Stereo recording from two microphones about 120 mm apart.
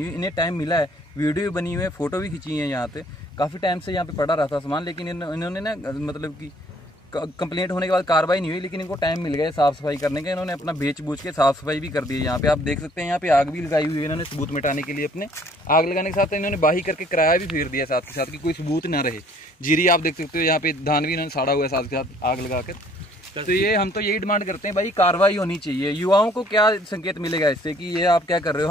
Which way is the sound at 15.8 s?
90° left.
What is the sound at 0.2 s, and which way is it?
A man's voice, 35° left (ahead or behind).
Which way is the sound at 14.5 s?
90° left.